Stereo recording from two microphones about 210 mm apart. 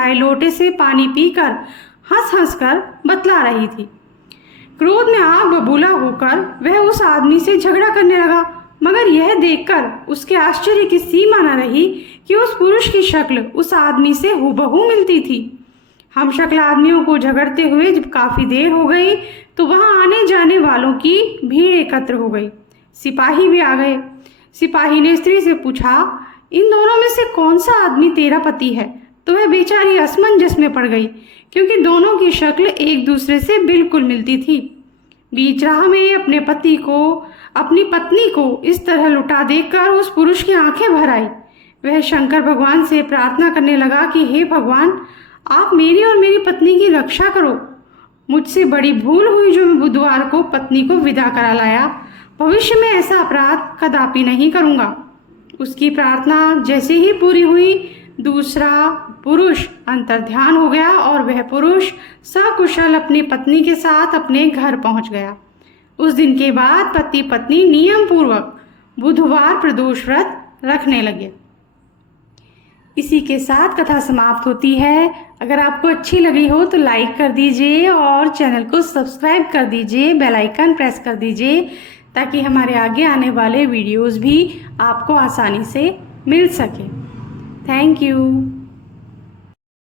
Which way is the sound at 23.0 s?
55° left (ahead or behind).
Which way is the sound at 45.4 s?
55° left (ahead or behind).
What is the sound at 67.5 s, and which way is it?
A woman's voice, 55° left (ahead or behind).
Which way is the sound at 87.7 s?
50° left (ahead or behind).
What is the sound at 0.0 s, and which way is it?
A woman's voice, 55° left (ahead or behind).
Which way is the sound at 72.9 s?
40° left (ahead or behind).